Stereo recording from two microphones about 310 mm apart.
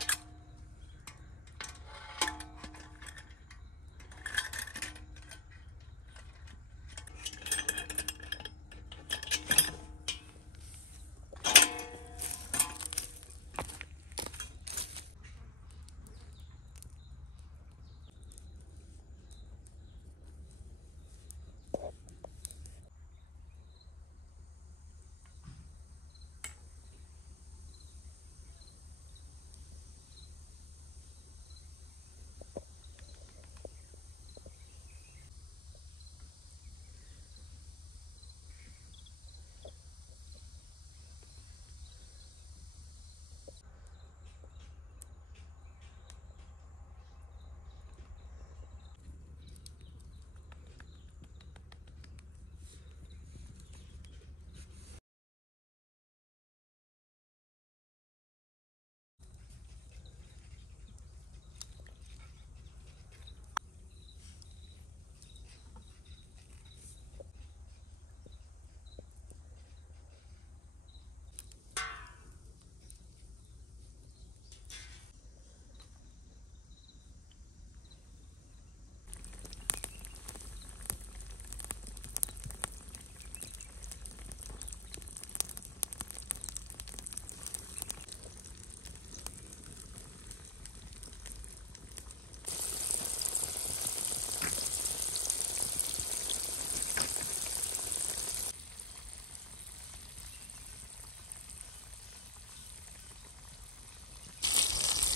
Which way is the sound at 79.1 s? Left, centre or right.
Centre.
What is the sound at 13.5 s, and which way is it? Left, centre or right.
Crushing, centre.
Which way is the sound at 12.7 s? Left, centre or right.
Centre.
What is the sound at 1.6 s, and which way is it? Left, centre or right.
Music, centre.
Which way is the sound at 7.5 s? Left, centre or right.
Left.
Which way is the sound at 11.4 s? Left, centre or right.
Centre.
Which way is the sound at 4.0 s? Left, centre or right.
Centre.